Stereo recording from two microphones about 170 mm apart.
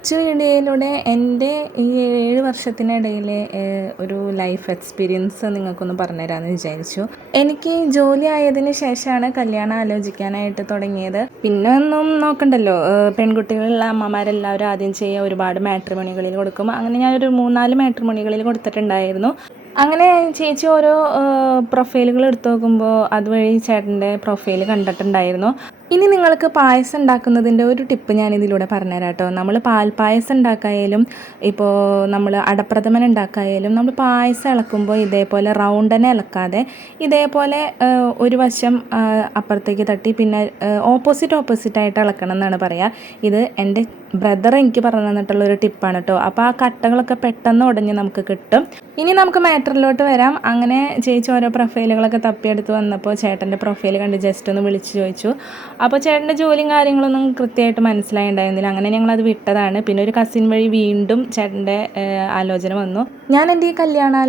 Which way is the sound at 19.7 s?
25° right (ahead or behind).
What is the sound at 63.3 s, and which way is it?
A woman's voice, 20° right (ahead or behind).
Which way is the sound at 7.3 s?
20° right (ahead or behind).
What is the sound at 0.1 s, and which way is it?
A woman's voice, 20° right (ahead or behind).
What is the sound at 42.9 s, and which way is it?
A woman's voice, 15° right (ahead or behind).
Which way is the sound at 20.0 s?
10° right (ahead or behind).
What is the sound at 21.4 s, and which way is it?
Speech, 5° right (ahead or behind).